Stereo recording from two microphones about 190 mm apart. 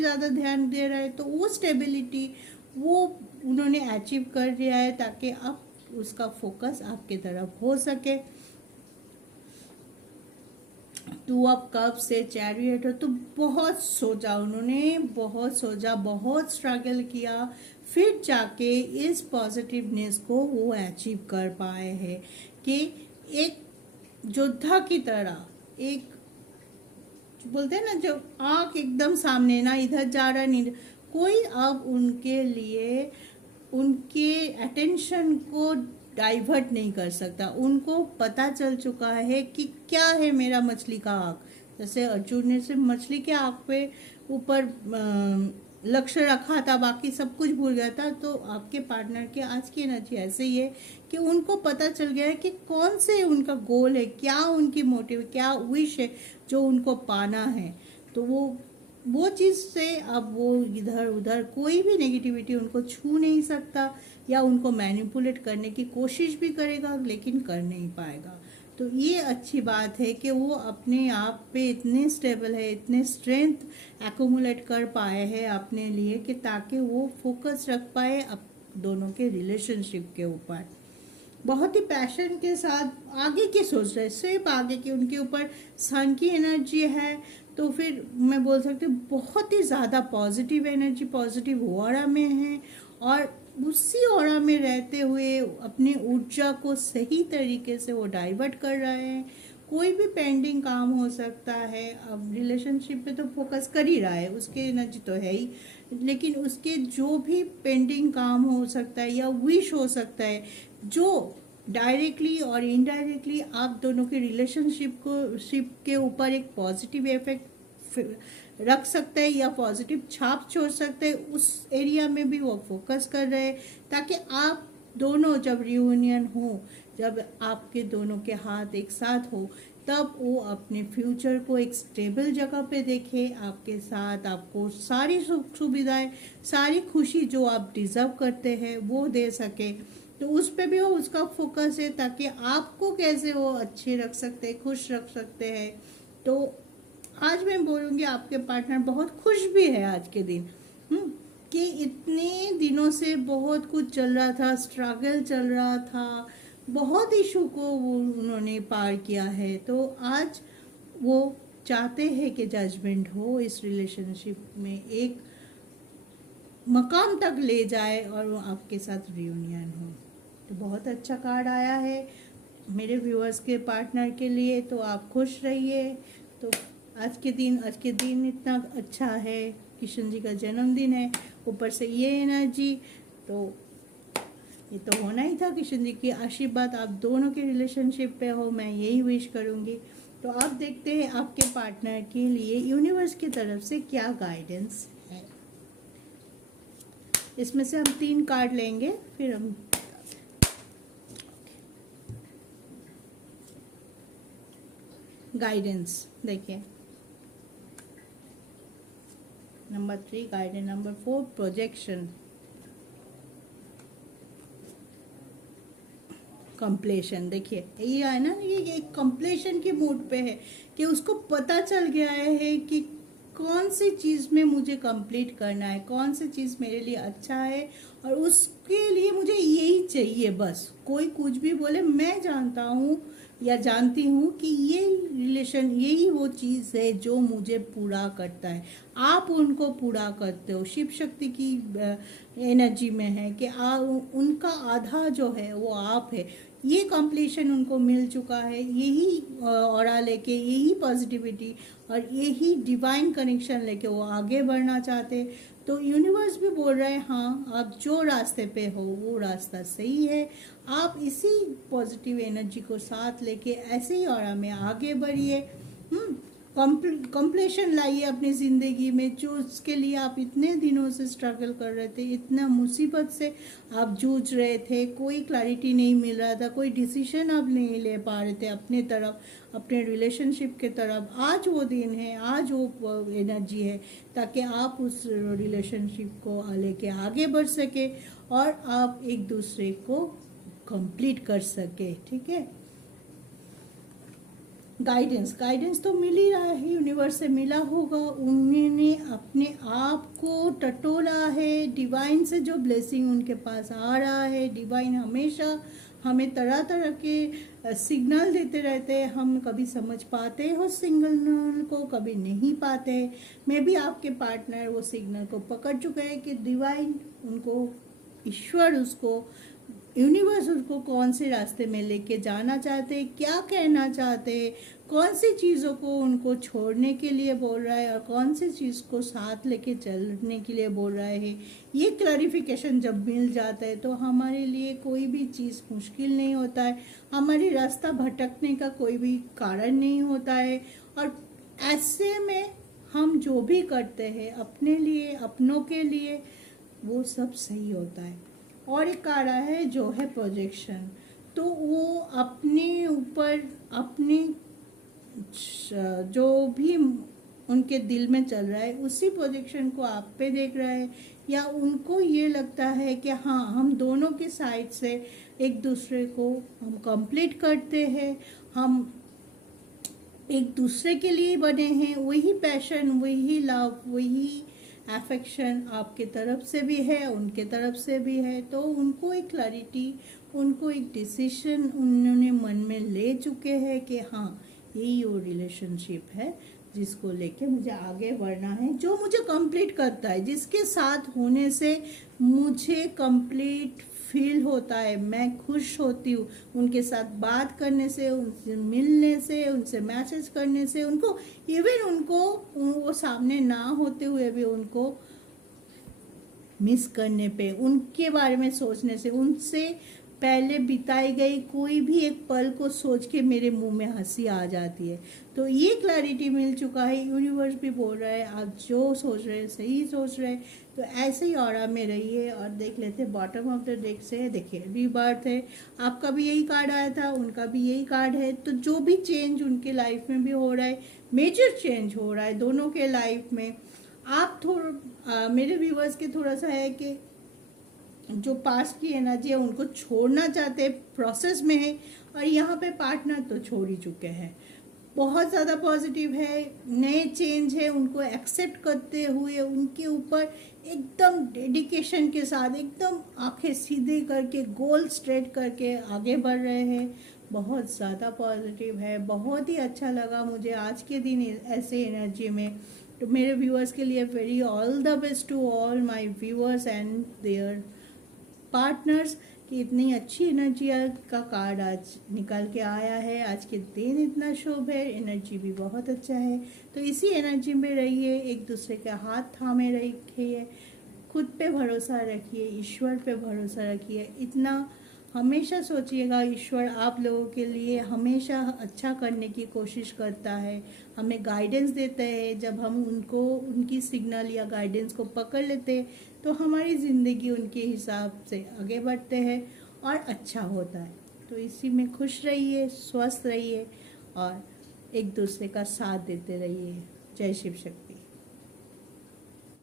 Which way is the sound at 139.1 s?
65° right (ahead or behind).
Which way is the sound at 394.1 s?
65° right (ahead or behind).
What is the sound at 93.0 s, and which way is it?
A woman's voice, 65° right (ahead or behind).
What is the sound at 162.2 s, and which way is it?
Speech, 65° right (ahead or behind).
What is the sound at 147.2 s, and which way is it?
A woman's voice, 65° right (ahead or behind).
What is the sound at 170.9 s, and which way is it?
Speech, 65° right (ahead or behind).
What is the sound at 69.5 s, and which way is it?
Speech, 65° right (ahead or behind).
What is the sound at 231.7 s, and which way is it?
A woman's voice, 65° right (ahead or behind).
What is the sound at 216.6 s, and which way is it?
A woman's voice, 55° right (ahead or behind).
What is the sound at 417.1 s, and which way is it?
A woman's voice, 65° right (ahead or behind).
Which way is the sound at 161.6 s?
65° right (ahead or behind).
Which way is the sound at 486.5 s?
65° right (ahead or behind).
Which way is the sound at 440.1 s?
65° right (ahead or behind).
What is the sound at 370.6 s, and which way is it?
A woman's voice, 65° right (ahead or behind).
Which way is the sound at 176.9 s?
60° right (ahead or behind).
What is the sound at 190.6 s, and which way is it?
A woman's voice, 65° right (ahead or behind).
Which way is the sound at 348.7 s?
65° right (ahead or behind).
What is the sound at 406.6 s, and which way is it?
Speech, 65° right (ahead or behind).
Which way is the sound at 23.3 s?
65° right (ahead or behind).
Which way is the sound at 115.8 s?
65° right (ahead or behind).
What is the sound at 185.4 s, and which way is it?
A woman's voice, 60° right (ahead or behind).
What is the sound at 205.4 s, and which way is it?
A woman's voice, 60° right (ahead or behind).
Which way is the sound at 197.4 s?
60° right (ahead or behind).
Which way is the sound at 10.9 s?
65° right (ahead or behind).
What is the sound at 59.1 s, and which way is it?
Speech, 65° right (ahead or behind).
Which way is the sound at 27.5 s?
65° right (ahead or behind).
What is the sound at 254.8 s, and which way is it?
Speech, 65° right (ahead or behind).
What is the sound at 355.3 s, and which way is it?
A woman's voice, 65° right (ahead or behind).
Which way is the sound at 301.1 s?
65° right (ahead or behind).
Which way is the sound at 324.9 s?
65° right (ahead or behind).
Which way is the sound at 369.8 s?
65° right (ahead or behind).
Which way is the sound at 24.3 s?
65° right (ahead or behind).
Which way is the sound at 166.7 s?
65° right (ahead or behind).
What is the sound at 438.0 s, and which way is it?
A woman's voice, 65° right (ahead or behind).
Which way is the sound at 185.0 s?
65° right (ahead or behind).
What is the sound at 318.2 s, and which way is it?
A woman's voice, 65° right (ahead or behind).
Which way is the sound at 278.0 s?
65° right (ahead or behind).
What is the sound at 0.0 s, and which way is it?
Speech, 65° right (ahead or behind).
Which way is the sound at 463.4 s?
65° right (ahead or behind).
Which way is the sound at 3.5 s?
65° right (ahead or behind).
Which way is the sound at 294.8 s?
65° right (ahead or behind).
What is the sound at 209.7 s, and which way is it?
A woman's voice, 65° right (ahead or behind).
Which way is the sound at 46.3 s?
65° right (ahead or behind).